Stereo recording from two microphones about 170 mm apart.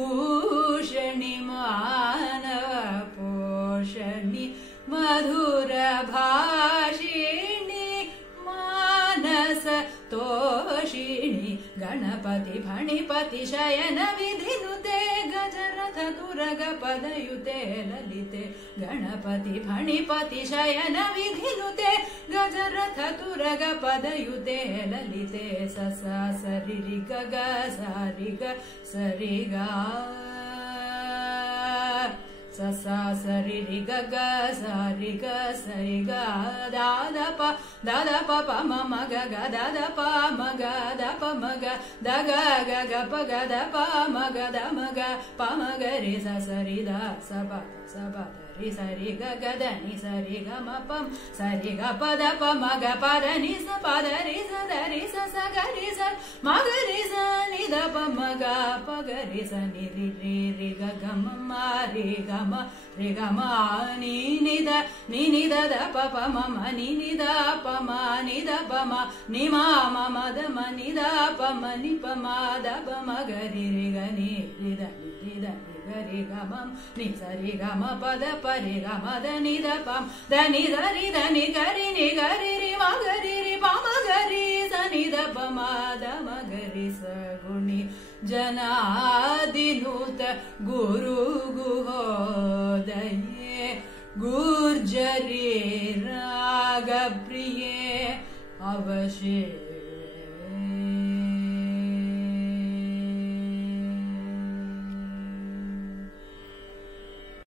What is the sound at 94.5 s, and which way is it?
Music, centre (ahead or behind).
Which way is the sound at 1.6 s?
Centre (ahead or behind).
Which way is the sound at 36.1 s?
Centre (ahead or behind).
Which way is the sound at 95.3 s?
Centre (ahead or behind).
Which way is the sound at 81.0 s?
20° left (ahead or behind).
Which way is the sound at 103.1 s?
Centre (ahead or behind).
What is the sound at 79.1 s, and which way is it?
Music, 20° left (ahead or behind).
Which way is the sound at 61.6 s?
Centre (ahead or behind).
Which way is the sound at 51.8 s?
Centre (ahead or behind).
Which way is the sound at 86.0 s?
Centre (ahead or behind).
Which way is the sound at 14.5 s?
Centre (ahead or behind).